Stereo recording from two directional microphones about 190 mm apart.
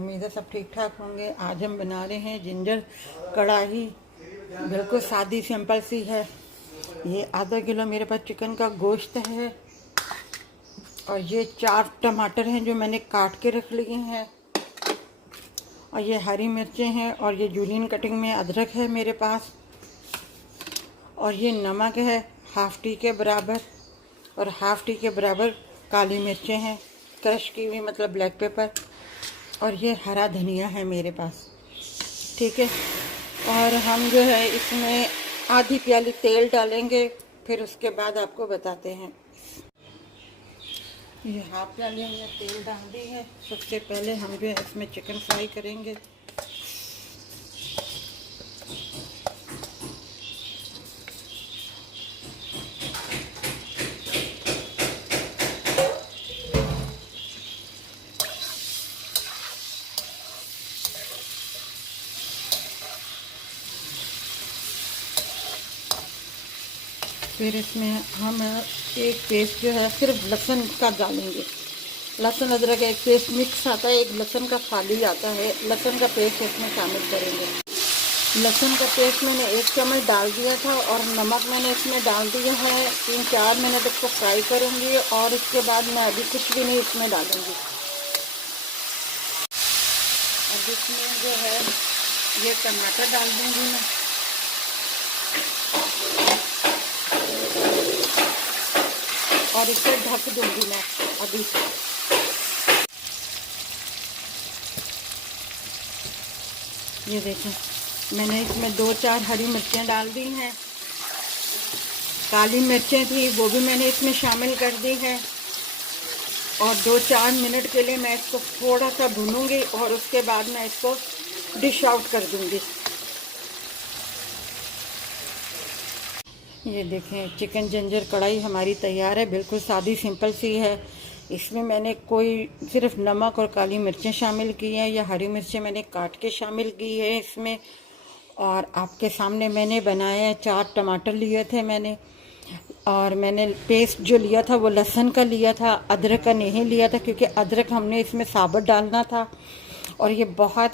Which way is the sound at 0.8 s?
35° left (ahead or behind).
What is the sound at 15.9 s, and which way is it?
Speech, 30° left (ahead or behind).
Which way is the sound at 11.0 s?
25° left (ahead or behind).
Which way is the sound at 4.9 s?
30° left (ahead or behind).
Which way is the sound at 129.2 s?
40° left (ahead or behind).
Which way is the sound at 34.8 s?
30° left (ahead or behind).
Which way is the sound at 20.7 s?
35° left (ahead or behind).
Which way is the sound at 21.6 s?
35° left (ahead or behind).